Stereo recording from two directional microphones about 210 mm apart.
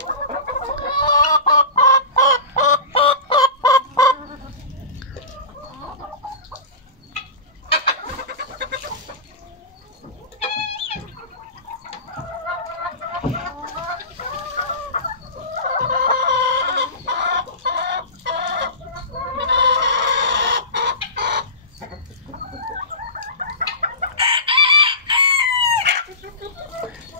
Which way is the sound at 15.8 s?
50° right (ahead or behind).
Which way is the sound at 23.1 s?
40° right (ahead or behind).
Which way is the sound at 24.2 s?
25° right (ahead or behind).